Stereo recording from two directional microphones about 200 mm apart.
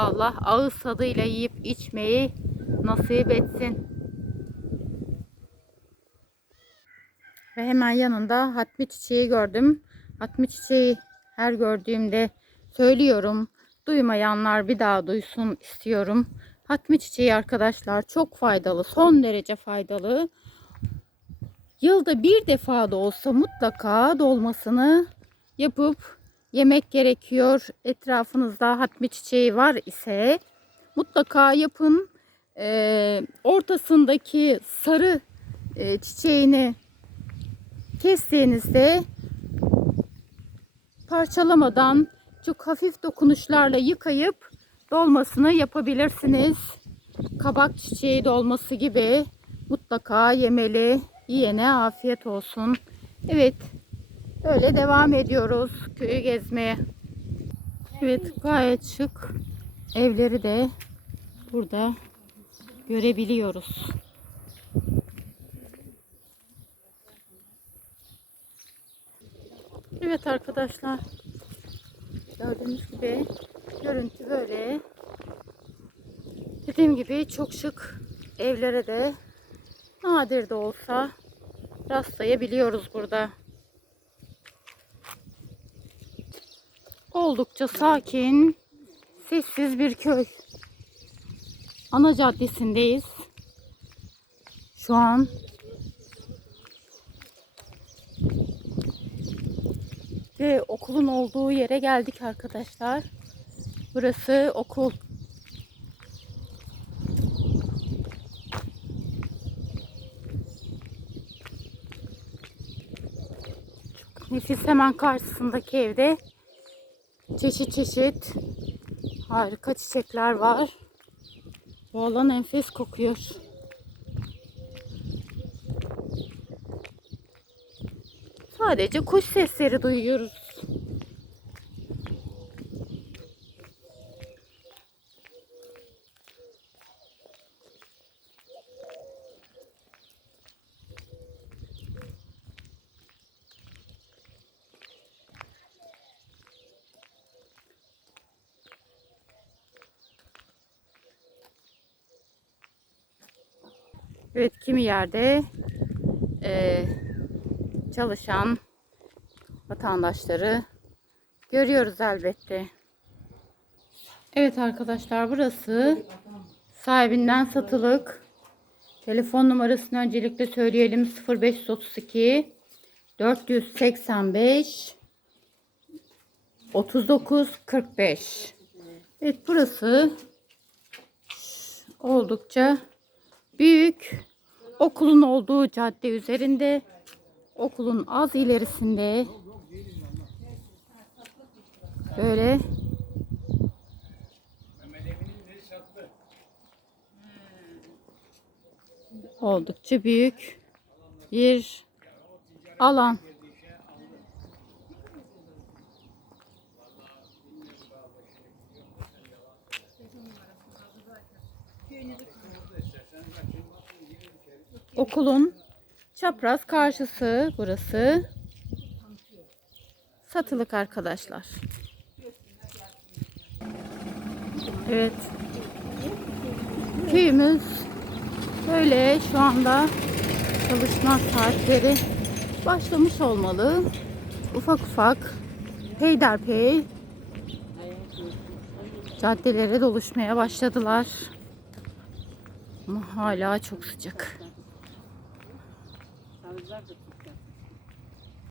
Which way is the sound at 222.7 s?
5° right (ahead or behind).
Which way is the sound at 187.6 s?
20° left (ahead or behind).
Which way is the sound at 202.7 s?
20° left (ahead or behind).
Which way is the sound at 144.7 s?
5° left (ahead or behind).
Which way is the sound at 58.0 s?
Centre (ahead or behind).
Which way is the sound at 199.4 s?
25° left (ahead or behind).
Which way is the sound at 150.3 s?
5° left (ahead or behind).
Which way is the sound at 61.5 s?
35° left (ahead or behind).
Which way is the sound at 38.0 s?
15° left (ahead or behind).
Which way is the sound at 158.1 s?
5° left (ahead or behind).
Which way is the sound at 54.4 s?
15° left (ahead or behind).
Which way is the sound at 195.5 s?
50° left (ahead or behind).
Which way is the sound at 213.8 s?
Centre (ahead or behind).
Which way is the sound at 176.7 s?
15° left (ahead or behind).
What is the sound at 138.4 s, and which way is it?
Bird, 5° left (ahead or behind).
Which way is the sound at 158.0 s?
10° left (ahead or behind).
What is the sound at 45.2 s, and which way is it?
A child's voice, 10° left (ahead or behind).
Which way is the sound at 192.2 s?
15° right (ahead or behind).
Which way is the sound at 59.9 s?
15° left (ahead or behind).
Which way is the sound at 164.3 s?
Centre (ahead or behind).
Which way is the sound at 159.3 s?
10° left (ahead or behind).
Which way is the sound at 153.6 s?
10° right (ahead or behind).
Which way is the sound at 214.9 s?
5° left (ahead or behind).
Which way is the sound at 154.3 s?
10° right (ahead or behind).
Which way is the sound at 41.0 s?
15° left (ahead or behind).